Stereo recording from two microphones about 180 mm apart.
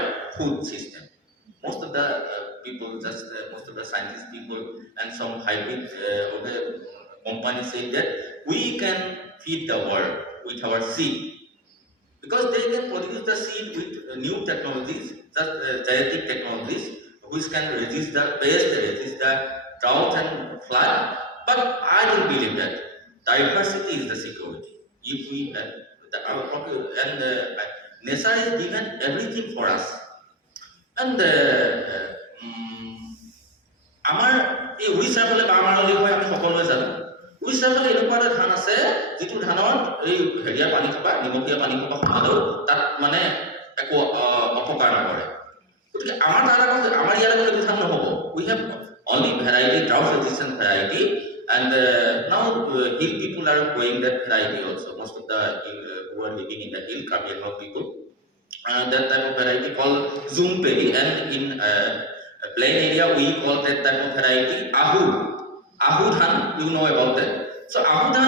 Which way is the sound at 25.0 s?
55° right (ahead or behind).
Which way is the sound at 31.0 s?
55° right (ahead or behind).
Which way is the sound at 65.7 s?
55° right (ahead or behind).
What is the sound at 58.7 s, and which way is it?
A man's voice, 55° right (ahead or behind).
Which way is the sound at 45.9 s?
50° right (ahead or behind).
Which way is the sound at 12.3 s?
55° right (ahead or behind).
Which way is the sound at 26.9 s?
55° right (ahead or behind).